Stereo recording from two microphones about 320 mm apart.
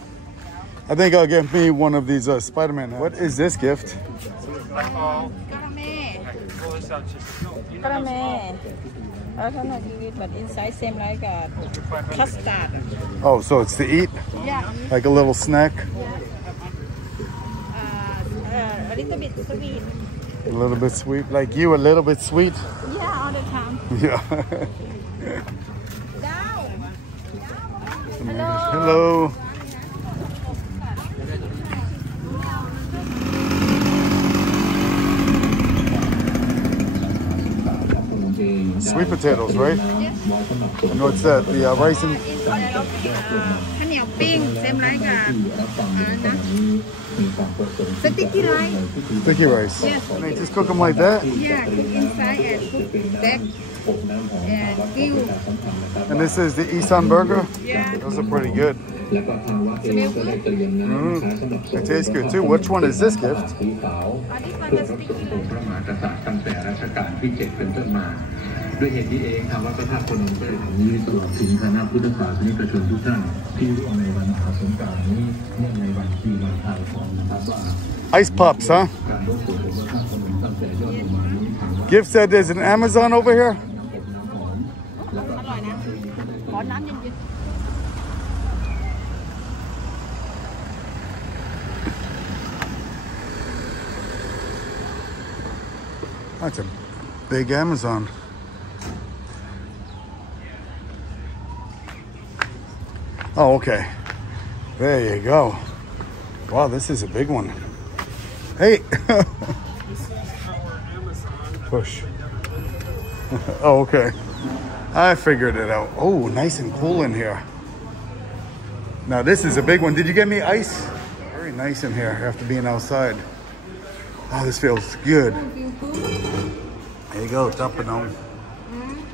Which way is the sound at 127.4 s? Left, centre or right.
Centre.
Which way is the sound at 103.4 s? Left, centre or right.
Centre.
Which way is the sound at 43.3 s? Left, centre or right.
Left.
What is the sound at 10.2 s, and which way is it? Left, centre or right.
Speech, centre.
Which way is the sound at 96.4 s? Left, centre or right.
Centre.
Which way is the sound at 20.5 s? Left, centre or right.
Centre.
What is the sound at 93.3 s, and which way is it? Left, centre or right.
Vehicle, right.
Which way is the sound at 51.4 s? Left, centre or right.
Left.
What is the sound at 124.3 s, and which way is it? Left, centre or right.
A man's voice, centre.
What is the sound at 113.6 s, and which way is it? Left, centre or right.
A man's voice, centre.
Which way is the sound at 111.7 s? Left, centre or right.
Centre.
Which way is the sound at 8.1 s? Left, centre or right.
Centre.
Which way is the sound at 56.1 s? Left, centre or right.
Centre.